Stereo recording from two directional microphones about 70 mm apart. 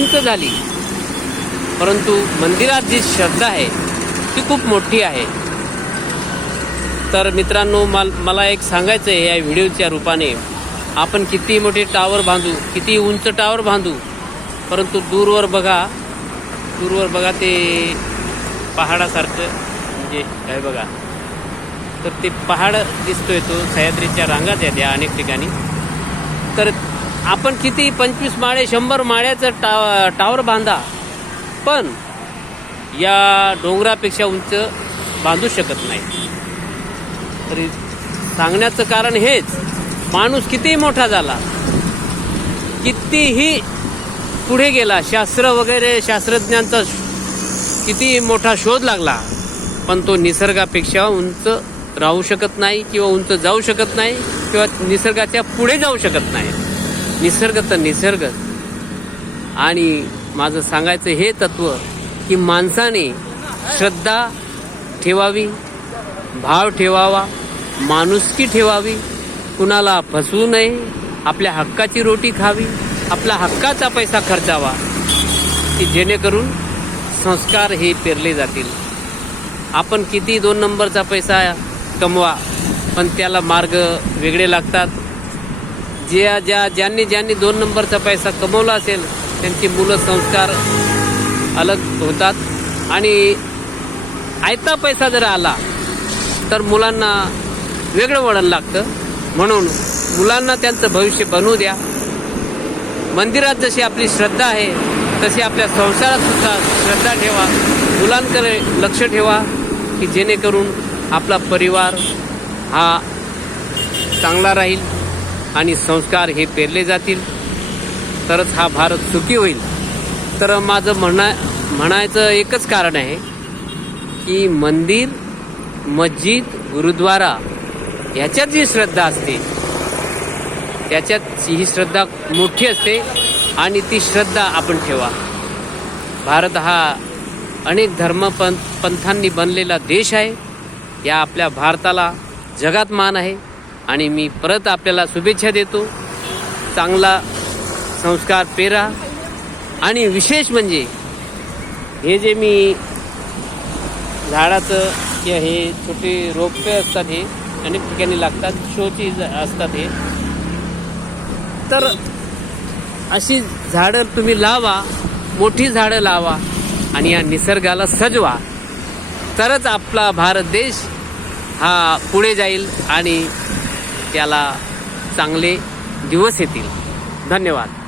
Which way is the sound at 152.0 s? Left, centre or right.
Centre.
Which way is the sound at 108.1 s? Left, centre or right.
Centre.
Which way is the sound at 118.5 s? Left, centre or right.
Centre.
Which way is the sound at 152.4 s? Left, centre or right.
Centre.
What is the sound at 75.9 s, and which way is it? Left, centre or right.
Speech, centre.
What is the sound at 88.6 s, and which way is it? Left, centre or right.
Speech, centre.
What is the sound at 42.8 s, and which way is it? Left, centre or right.
Speech, centre.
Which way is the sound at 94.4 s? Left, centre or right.
Centre.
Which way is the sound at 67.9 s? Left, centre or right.
Centre.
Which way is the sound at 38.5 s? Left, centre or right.
Centre.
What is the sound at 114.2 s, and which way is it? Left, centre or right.
Speech, centre.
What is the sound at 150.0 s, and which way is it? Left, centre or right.
Speech, right.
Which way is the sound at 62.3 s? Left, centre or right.
Right.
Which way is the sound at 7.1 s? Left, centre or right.
Centre.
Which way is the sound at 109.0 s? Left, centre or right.
Centre.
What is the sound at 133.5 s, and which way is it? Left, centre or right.
Speech, centre.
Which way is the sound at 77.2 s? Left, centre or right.
Centre.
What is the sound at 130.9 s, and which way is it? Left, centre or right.
Speech, centre.